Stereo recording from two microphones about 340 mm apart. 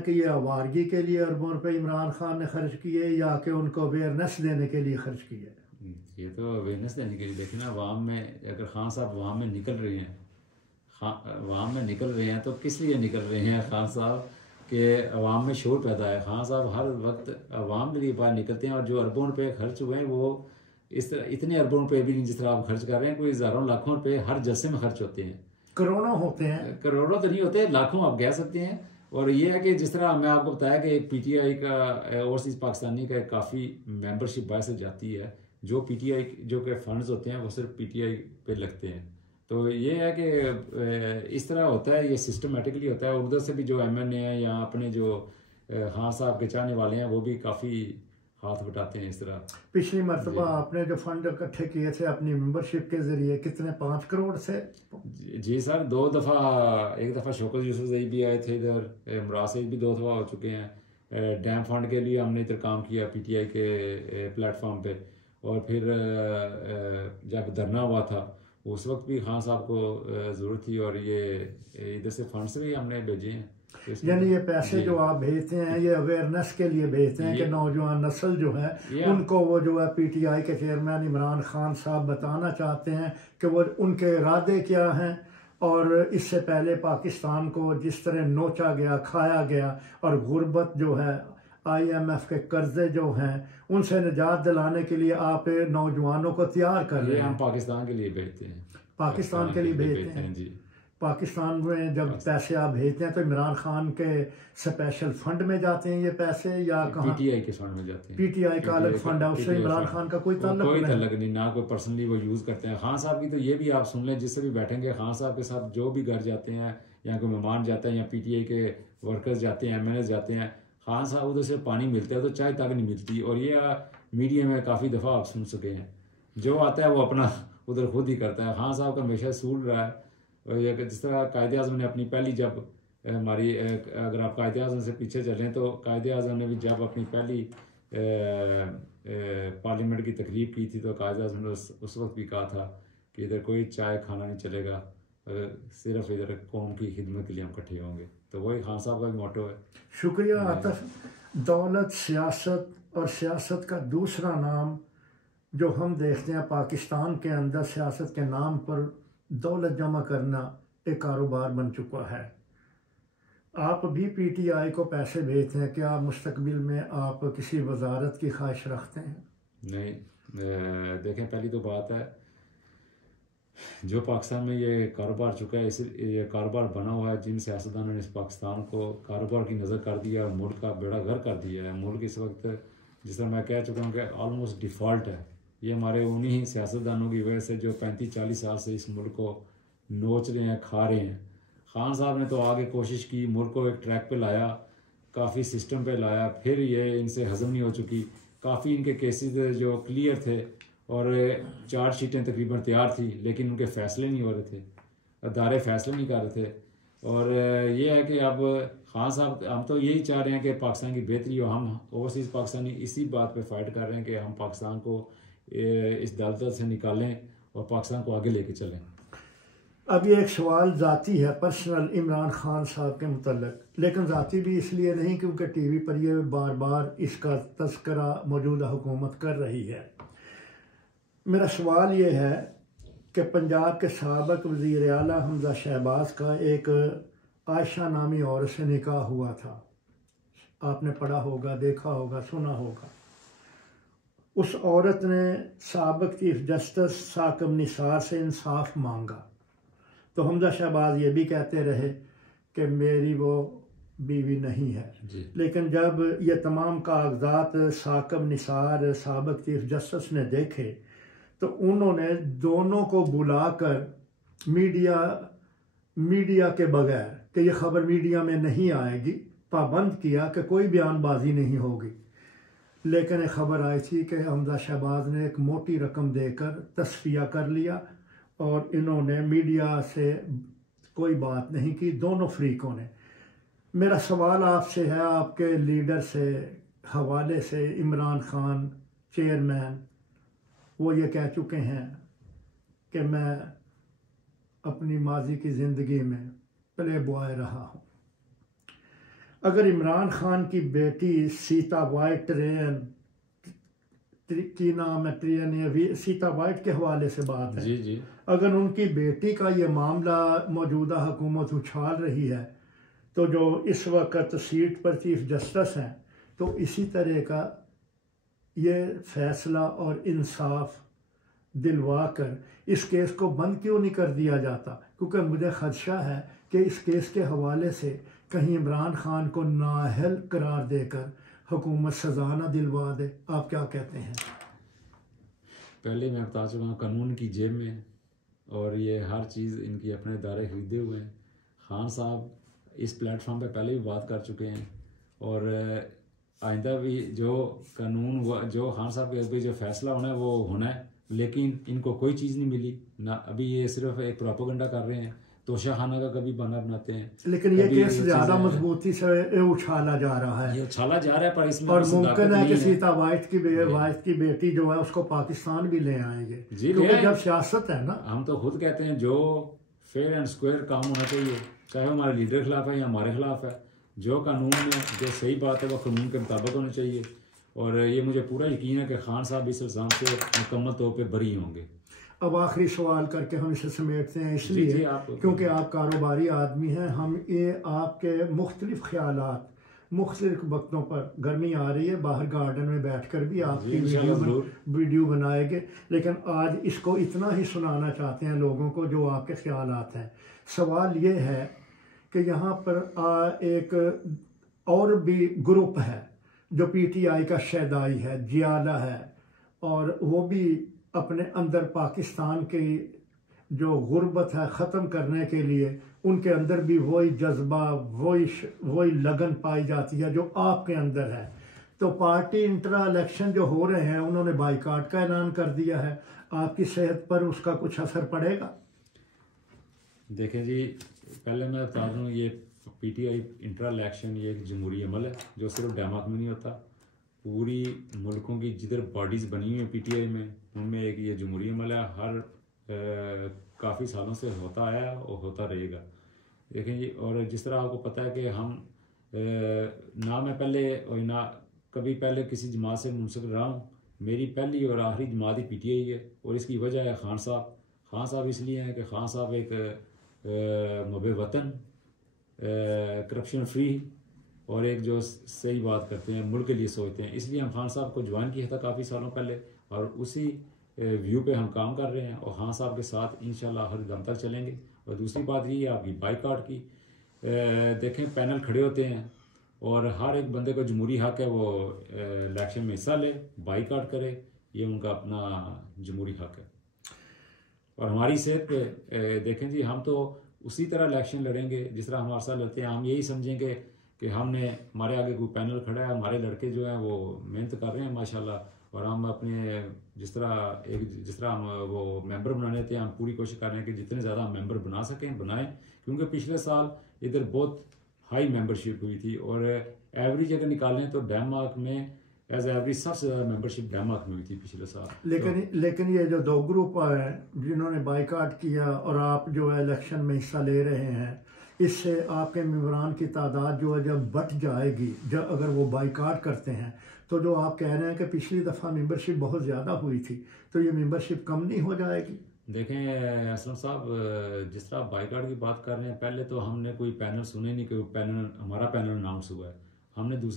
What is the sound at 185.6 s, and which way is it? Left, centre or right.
Speech, centre.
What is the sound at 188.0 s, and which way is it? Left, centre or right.
Speech, centre.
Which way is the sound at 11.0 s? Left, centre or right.
Centre.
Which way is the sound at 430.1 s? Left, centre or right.
Centre.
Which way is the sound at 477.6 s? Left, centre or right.
Centre.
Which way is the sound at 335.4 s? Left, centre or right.
Centre.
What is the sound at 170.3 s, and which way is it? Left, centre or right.
Speech, centre.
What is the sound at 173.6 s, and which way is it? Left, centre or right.
Speech, centre.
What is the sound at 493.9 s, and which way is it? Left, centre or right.
Speech, centre.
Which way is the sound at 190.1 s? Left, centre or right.
Centre.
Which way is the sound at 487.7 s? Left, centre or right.
Centre.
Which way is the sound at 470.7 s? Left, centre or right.
Centre.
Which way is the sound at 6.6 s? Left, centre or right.
Centre.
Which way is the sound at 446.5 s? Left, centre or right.
Centre.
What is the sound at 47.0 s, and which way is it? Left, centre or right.
A man's voice, centre.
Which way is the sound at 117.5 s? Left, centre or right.
Centre.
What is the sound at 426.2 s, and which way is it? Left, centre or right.
Speech, centre.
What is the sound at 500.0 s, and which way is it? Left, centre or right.
Speech, centre.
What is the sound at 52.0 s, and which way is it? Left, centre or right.
Speech, centre.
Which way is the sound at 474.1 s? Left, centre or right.
Centre.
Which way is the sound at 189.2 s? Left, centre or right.
Left.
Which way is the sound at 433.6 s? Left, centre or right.
Centre.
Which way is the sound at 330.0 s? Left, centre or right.
Centre.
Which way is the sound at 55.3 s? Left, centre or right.
Centre.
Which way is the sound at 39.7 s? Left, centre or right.
Centre.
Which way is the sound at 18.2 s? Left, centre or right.
Centre.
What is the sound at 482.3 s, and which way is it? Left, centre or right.
Speech, centre.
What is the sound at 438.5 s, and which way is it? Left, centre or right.
Speech, centre.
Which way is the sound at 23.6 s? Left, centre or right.
Centre.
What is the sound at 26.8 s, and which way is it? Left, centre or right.
Speech, centre.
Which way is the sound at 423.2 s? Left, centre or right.
Centre.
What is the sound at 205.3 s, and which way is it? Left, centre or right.
Speech, centre.